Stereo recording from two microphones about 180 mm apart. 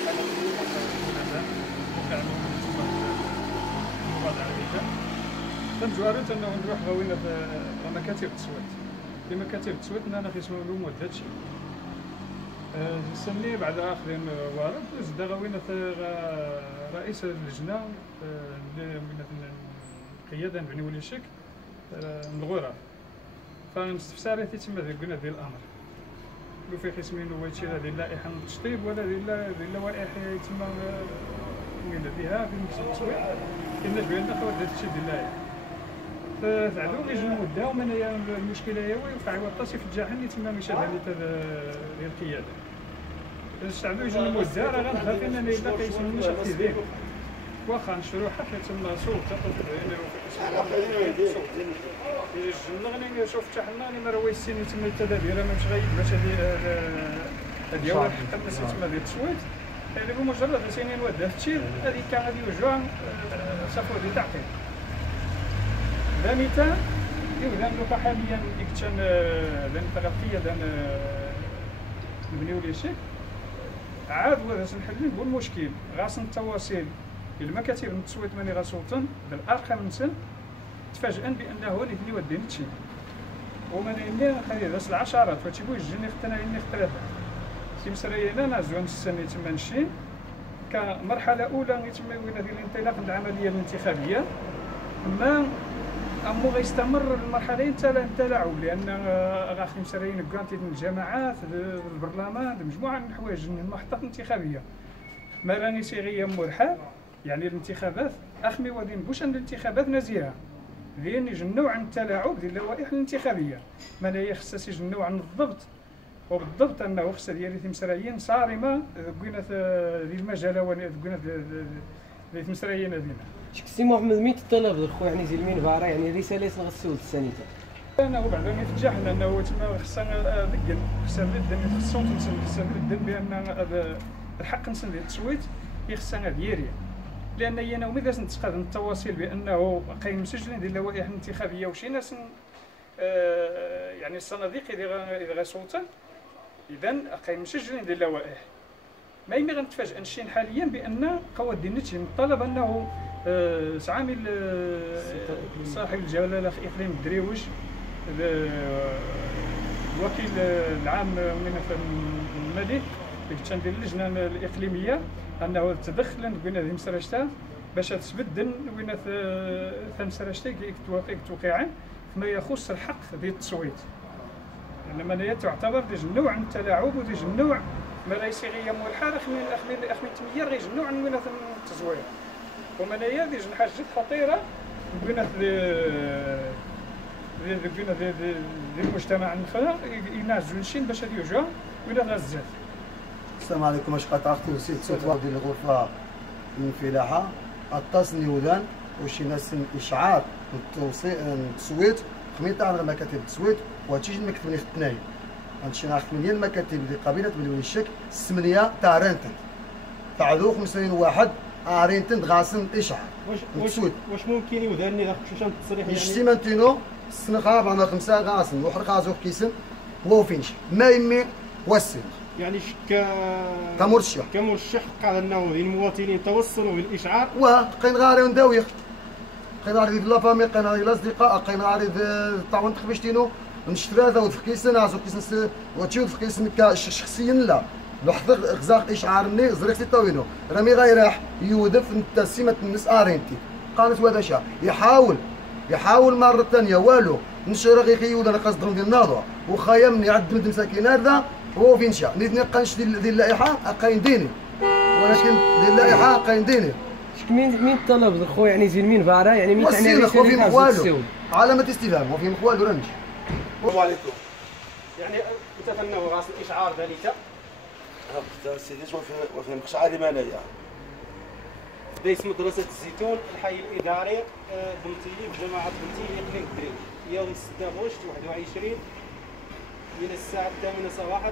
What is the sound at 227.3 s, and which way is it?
A man's voice, centre (ahead or behind).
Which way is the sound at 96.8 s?
Centre (ahead or behind).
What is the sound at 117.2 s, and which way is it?
Speech, 5° left (ahead or behind).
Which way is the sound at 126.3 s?
45° right (ahead or behind).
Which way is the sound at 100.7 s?
5° left (ahead or behind).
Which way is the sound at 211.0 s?
5° right (ahead or behind).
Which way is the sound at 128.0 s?
Centre (ahead or behind).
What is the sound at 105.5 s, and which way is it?
Speech, centre (ahead or behind).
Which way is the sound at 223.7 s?
Centre (ahead or behind).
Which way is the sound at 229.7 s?
5° right (ahead or behind).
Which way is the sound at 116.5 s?
5° left (ahead or behind).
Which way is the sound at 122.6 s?
10° left (ahead or behind).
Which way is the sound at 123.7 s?
40° right (ahead or behind).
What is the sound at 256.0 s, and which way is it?
Speech, centre (ahead or behind).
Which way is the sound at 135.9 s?
Centre (ahead or behind).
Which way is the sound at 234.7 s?
Centre (ahead or behind).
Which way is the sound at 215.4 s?
45° right (ahead or behind).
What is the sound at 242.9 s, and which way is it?
Speech, centre (ahead or behind).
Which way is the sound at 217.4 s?
5° left (ahead or behind).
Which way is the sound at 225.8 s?
55° right (ahead or behind).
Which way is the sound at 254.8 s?
55° right (ahead or behind).